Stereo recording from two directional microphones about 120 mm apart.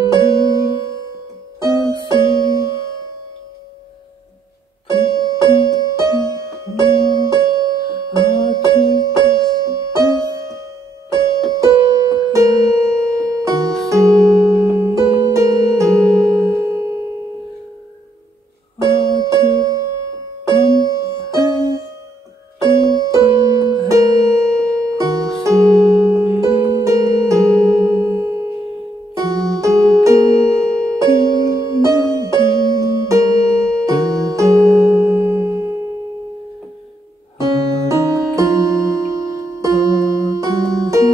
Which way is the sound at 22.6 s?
30° right (ahead or behind).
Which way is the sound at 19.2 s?
30° right (ahead or behind).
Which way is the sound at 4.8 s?
30° right (ahead or behind).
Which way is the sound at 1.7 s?
40° left (ahead or behind).